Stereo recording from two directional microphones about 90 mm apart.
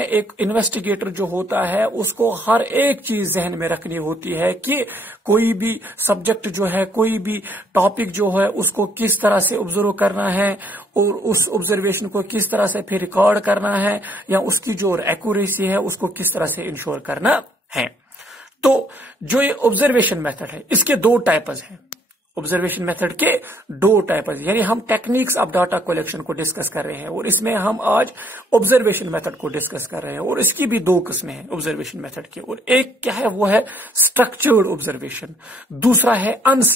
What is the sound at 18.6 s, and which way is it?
Speech, 10° right (ahead or behind).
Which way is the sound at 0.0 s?
20° right (ahead or behind).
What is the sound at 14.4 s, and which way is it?
Speech, 30° right (ahead or behind).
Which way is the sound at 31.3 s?
5° right (ahead or behind).